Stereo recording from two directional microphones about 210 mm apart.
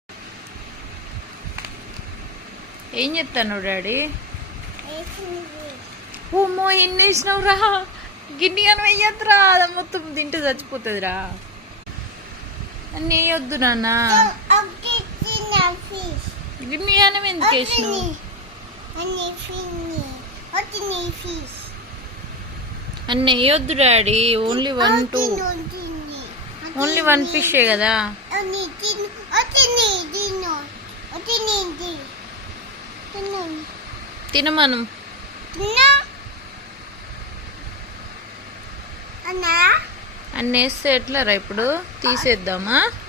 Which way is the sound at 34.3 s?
25° right (ahead or behind).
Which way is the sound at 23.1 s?
25° right (ahead or behind).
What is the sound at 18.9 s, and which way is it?
Child singing, 60° right (ahead or behind).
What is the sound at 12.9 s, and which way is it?
A woman's voice, 15° right (ahead or behind).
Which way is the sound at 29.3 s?
60° right (ahead or behind).